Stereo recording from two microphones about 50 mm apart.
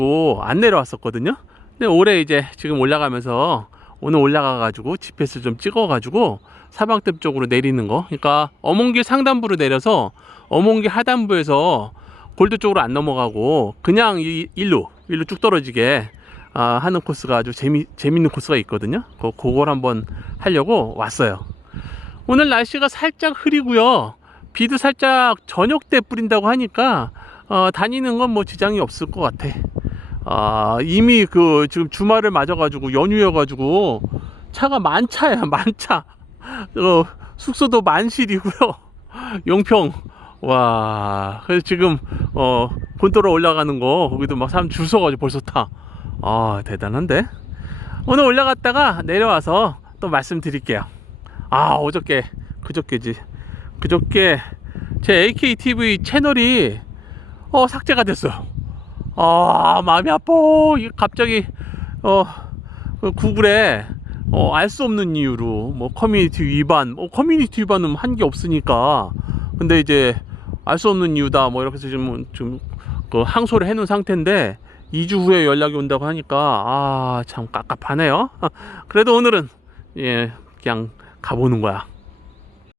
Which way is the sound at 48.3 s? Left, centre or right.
Right.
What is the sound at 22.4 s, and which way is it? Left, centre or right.
Mantra, centre.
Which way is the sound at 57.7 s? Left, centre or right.
Right.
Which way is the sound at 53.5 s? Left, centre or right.
Right.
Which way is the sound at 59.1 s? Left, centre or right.
Right.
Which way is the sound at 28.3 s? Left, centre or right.
Right.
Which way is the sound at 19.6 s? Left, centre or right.
Right.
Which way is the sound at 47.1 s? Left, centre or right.
Right.